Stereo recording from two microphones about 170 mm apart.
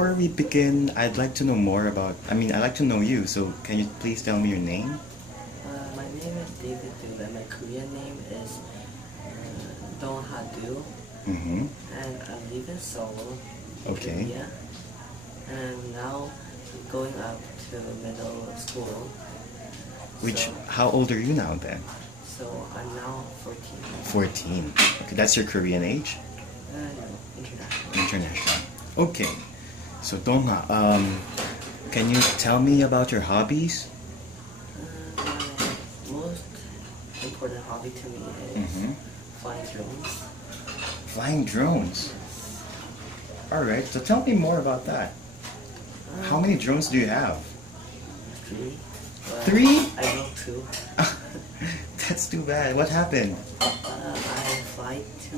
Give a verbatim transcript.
Before we begin, I'd like to know more about, I mean, I'd like to know you, so can you please tell me your name? Uh, my name is David Du, and my Korean name is uh, Dong Ha Du, mm-hmm. and I live in Seoul, okay. Korea, and now going up to middle school. Which, so, how old are you now then? So I'm now fourteen. fourteen. Okay, that's your Korean age? Uh, no, international. International. Okay. So Dong Ha, um, can you tell me about your hobbies? Uh, my most important hobby to me is mm-hmm. flying drones. Flying drones? Yes. Alright, so tell me more about that. Um, How many drones do you have? Three. Three? I broke two. That's too bad. What happened? Uh, I fly to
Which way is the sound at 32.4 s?
65° left (ahead or behind).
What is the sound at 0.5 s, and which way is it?
Speech, 60° left (ahead or behind).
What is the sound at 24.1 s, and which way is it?
Speech, 65° left (ahead or behind).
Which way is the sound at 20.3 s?
65° left (ahead or behind).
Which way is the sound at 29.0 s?
70° left (ahead or behind).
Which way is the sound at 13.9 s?
65° left (ahead or behind).